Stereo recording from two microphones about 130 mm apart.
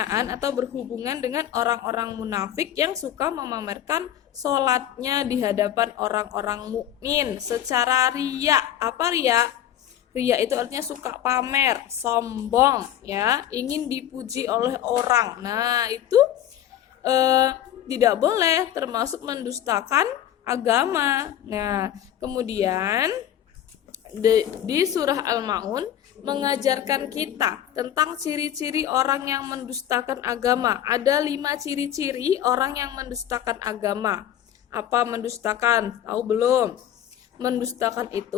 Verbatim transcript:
atau berhubungan dengan orang-orang munafik yang suka memamerkan sholatnya di hadapan orang-orang mukmin secara riya. Apa riya? Riya itu artinya suka pamer, sombong, ya, ingin dipuji oleh orang. Nah, itu eh, tidak boleh, termasuk mendustakan agama. Nah, kemudian di, di surah Al-Ma'un mengajarkan kita tentang ciri-ciri orang yang mendustakan agama. Ada lima ciri-ciri orang yang mendustakan agama. Apa mendustakan? Tahu belum? Mendustakan itu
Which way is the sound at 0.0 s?
25° right (ahead or behind).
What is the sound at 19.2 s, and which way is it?
A woman's voice, 30° right (ahead or behind).